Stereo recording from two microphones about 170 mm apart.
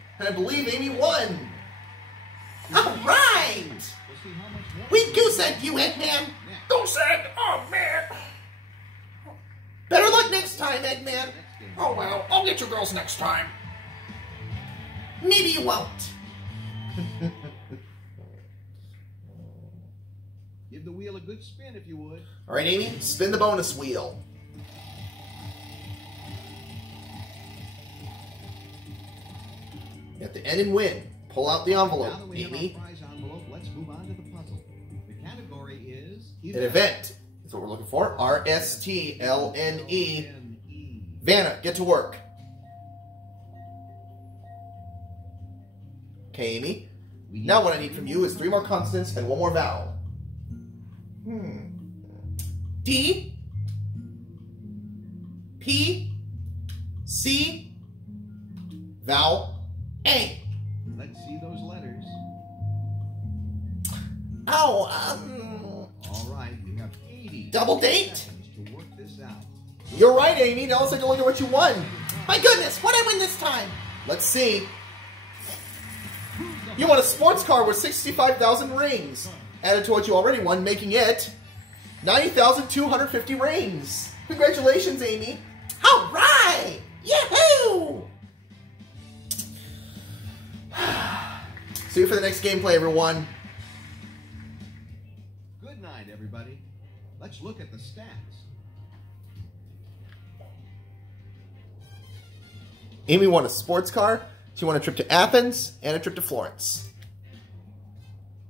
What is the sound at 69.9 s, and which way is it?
Speech, 45° right (ahead or behind).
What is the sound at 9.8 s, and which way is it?
A woman's voice, 10° right (ahead or behind).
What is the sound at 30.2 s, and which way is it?
Speech, 30° right (ahead or behind).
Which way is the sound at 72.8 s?
30° right (ahead or behind).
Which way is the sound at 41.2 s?
45° right (ahead or behind).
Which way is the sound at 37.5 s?
30° right (ahead or behind).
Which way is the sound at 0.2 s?
10° right (ahead or behind).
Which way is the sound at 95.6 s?
Centre (ahead or behind).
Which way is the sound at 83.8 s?
5° left (ahead or behind).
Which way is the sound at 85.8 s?
10° right (ahead or behind).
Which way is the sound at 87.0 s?
35° right (ahead or behind).